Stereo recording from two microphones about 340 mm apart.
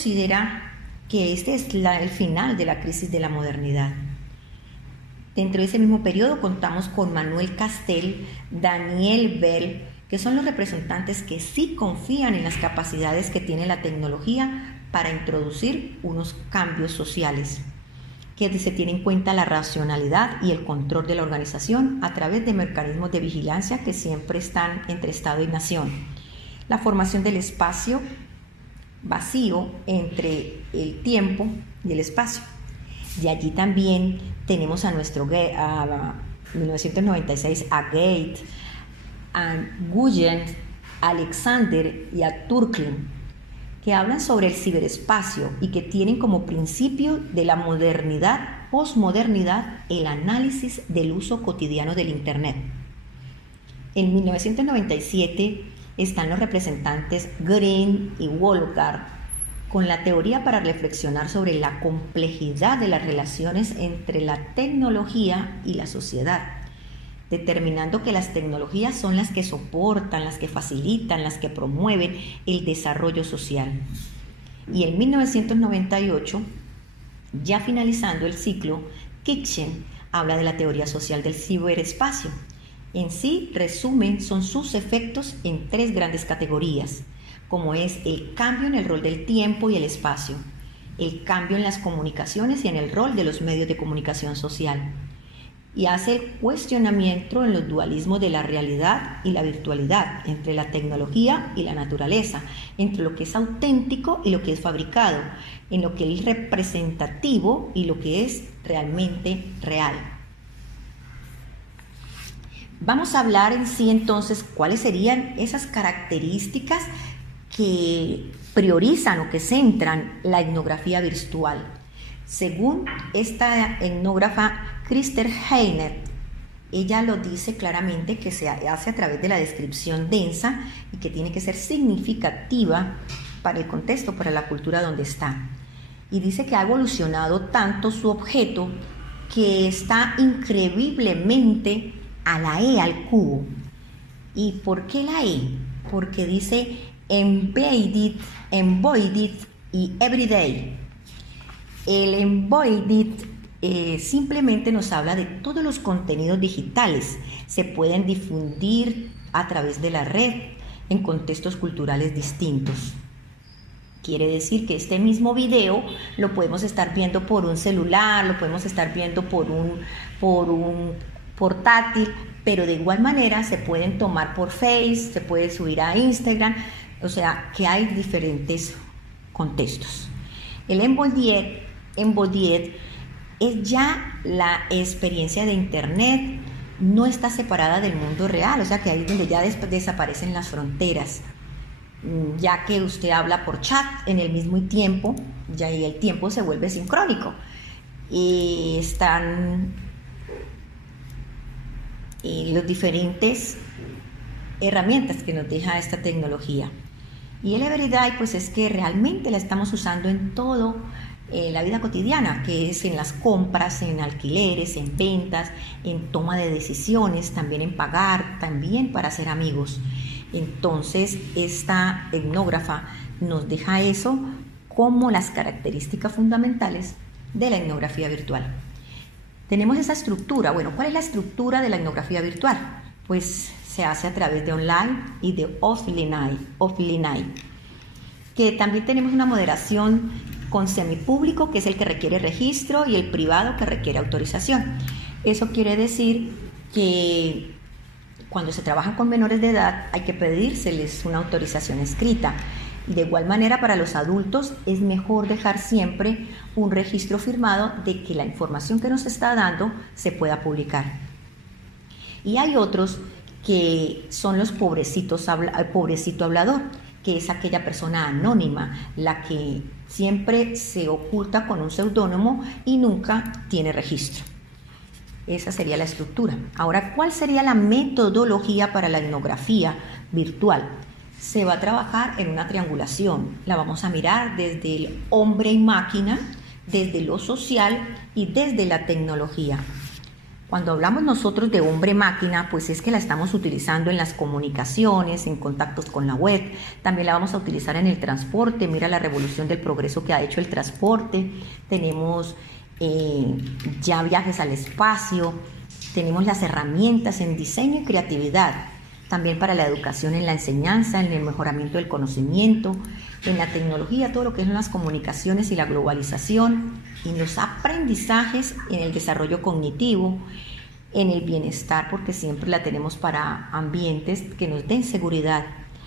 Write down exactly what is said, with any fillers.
considera que este es la, el final de la crisis de la modernidad. Dentro de ese mismo periodo contamos con Manuel Castell, Daniel Bell, que son los representantes que sí confían en las capacidades que tiene la tecnología para introducir unos cambios sociales, que se tiene en cuenta la racionalidad y el control de la organización a través de mecanismos de vigilancia que siempre están entre Estado y nación. La formación del espacio vacío entre el tiempo y el espacio. De allí también tenemos a nuestro a mil novecientos noventa y seis a Gate, a Guyen, a Alexander y a Turklin, que hablan sobre el ciberespacio y que tienen como principio de la modernidad, posmodernidad, el análisis del uso cotidiano del Internet. En mil novecientos noventa y siete están los representantes Green y Wolgar con la teoría para reflexionar sobre la complejidad de las relaciones entre la tecnología y la sociedad, determinando que las tecnologías son las que soportan, las que facilitan, las que promueven el desarrollo social. Y en mil novecientos noventa y ocho, ya finalizando el ciclo, Kitchen habla de la teoría social del ciberespacio. En sí, resumen, son sus efectos en tres grandes categorías, como es el cambio en el rol del tiempo y el espacio, el cambio en las comunicaciones y en el rol de los medios de comunicación social, y hace el cuestionamiento en los dualismos de la realidad y la virtualidad, entre la tecnología y la naturaleza, entre lo que es auténtico y lo que es fabricado, en lo que es representativo y lo que es realmente real. Vamos a hablar en sí entonces cuáles serían esas características que priorizan o que centran la etnografía virtual. Según esta etnógrafa Christer Heiner, ella lo dice claramente que se hace a través de la descripción densa y que tiene que ser significativa para el contexto, para la cultura donde está. Y dice que ha evolucionado tanto su objeto que está increíblemente a la E al cubo. ¿Y por qué la E? Porque dice embedded, embodied y everyday. El embodied eh, simplemente nos habla de todos los contenidos digitales. Se pueden difundir a través de la red en contextos culturales distintos. Quiere decir que este mismo video lo podemos estar viendo por un celular, lo podemos estar viendo por un, por un portátil, pero de igual manera se pueden tomar por Face, se puede subir a Instagram, o sea que hay diferentes contextos. El Embodied, Embodied es ya la experiencia de Internet, no está separada del mundo real, o sea que ahí es donde ya des- desaparecen las fronteras. Ya que usted habla por chat en el mismo tiempo, ya ahí el tiempo se vuelve sincrónico. Y están y las diferentes herramientas que nos deja esta tecnología. Y el Everyday, pues es que realmente la estamos usando en todo, eh, la vida cotidiana, que es en las compras, en alquileres, en ventas, en toma de decisiones, también en pagar, también para hacer amigos. Entonces esta etnógrafa nos deja eso como las características fundamentales de la etnografía virtual. Tenemos esa estructura. Bueno, ¿cuál es la estructura de la etnografía virtual? Pues se hace a través de online y de offline, offline, que también tenemos una moderación con semipúblico, que es el que requiere registro, y el privado, que requiere autorización. Eso quiere decir que cuando se trabaja con menores de edad hay que pedírseles una autorización escrita. De igual manera, para los adultos es mejor dejar siempre un registro firmado de que la información que nos está dando se pueda publicar. Y hay otros que son los pobrecitos, el pobrecito hablador, que es aquella persona anónima, la que siempre se oculta con un seudónimo y nunca tiene registro. Esa sería la estructura. Ahora, ¿cuál sería la metodología para la etnografía virtual? Se va a trabajar en una triangulación. La vamos a mirar desde el hombre y máquina, desde lo social y desde la tecnología. Cuando hablamos nosotros de hombre-máquina, pues es que la estamos utilizando en las comunicaciones, en contactos con la web. También la vamos a utilizar en el transporte. Mira la revolución del progreso que ha hecho el transporte. Tenemos eh, ya viajes al espacio. Tenemos las herramientas en diseño y creatividad. También para la educación, en la enseñanza, en el mejoramiento del conocimiento, en la tecnología, todo lo que son las comunicaciones y la globalización, en los aprendizajes, en el desarrollo cognitivo, en el bienestar, porque siempre la tenemos para ambientes que nos den seguridad,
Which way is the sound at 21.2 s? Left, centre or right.
Centre.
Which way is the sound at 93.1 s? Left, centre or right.
Right.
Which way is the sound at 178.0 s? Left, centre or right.
Right.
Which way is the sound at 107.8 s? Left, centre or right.
Right.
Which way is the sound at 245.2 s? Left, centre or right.
Right.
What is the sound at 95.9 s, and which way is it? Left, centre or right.
A woman's voice, right.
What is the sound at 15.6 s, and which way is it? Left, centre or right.
A woman's voice, right.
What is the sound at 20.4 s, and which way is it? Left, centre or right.
A woman's voice, right.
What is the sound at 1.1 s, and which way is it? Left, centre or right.
A woman's voice, right.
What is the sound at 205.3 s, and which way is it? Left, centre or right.
Mantra, right.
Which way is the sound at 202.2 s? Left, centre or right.
Right.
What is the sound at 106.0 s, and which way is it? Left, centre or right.
A woman's voice, right.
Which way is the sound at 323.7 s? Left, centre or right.
Right.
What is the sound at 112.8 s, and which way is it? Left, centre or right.
Speech, centre.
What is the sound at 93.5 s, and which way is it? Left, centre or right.
Speech, centre.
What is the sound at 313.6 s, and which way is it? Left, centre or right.
A woman's voice, right.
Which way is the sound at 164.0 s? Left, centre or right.
Right.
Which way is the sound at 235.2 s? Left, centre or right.
Right.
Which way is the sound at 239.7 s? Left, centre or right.
Right.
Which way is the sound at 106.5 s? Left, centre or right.
Centre.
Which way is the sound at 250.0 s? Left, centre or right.
Right.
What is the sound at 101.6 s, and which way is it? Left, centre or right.
A woman's voice, right.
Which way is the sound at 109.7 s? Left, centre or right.
Centre.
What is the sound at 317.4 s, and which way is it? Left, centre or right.
A woman's voice, centre.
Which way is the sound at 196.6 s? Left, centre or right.
Centre.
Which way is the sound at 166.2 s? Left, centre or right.
Centre.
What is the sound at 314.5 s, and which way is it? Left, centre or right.
A woman's voice, centre.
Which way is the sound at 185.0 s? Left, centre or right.
Right.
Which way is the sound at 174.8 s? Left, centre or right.
Right.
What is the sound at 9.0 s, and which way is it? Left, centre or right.
A woman's voice, right.